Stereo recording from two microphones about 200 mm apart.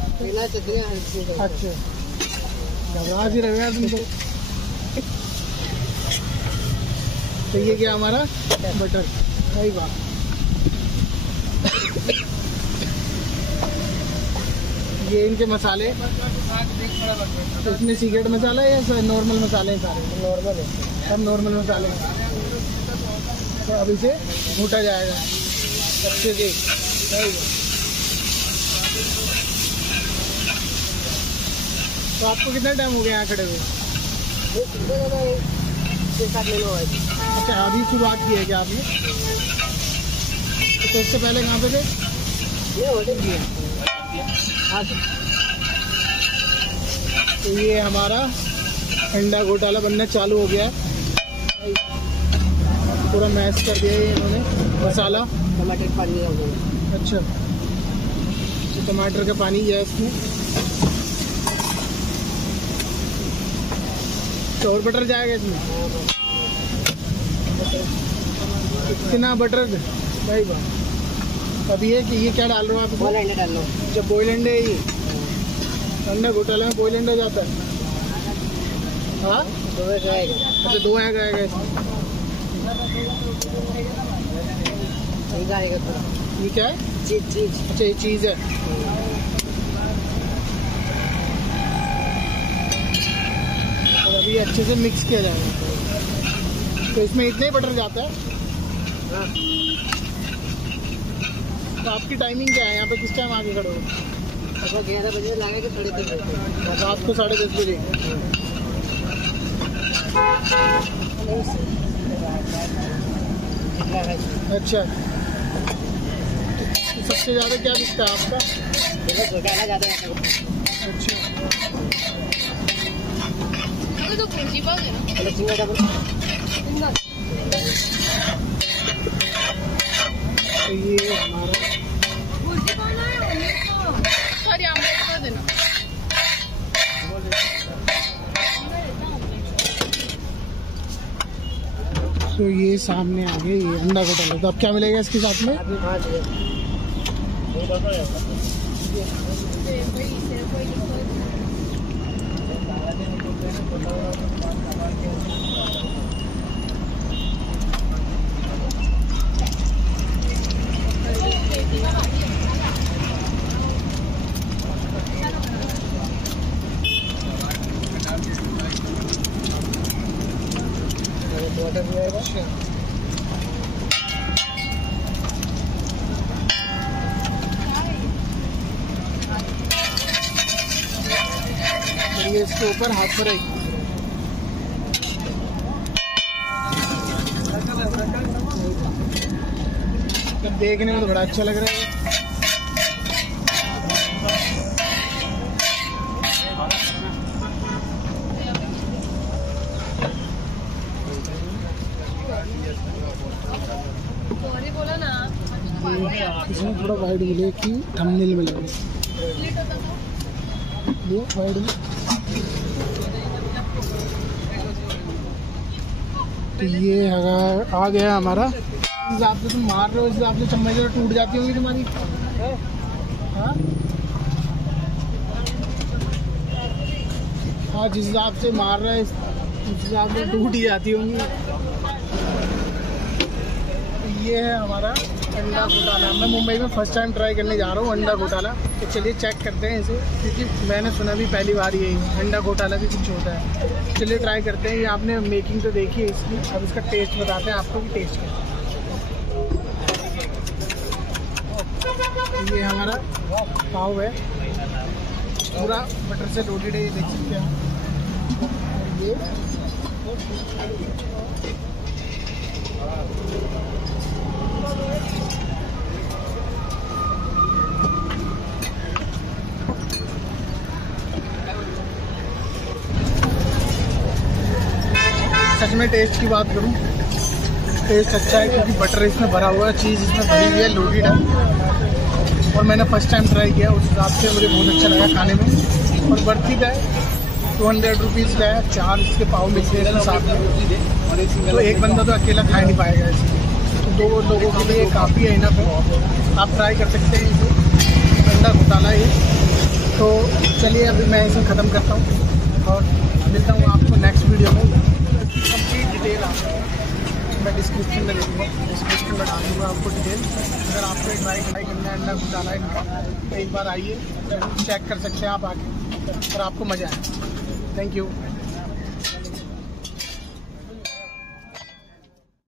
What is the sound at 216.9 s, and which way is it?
Speech, 30° right (ahead or behind).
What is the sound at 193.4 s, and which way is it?
Music, centre (ahead or behind).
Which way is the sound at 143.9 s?
30° right (ahead or behind).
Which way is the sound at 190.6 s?
55° right (ahead or behind).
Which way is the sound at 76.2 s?
40° right (ahead or behind).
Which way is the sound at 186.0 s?
5° right (ahead or behind).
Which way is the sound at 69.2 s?
50° right (ahead or behind).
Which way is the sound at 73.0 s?
35° right (ahead or behind).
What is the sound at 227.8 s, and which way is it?
Speech, 35° right (ahead or behind).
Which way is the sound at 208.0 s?
35° right (ahead or behind).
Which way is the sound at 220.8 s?
55° right (ahead or behind).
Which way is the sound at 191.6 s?
Centre (ahead or behind).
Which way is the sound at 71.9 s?
50° right (ahead or behind).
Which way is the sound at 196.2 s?
10° right (ahead or behind).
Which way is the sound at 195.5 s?
5° left (ahead or behind).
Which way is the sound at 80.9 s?
60° right (ahead or behind).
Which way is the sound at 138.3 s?
Centre (ahead or behind).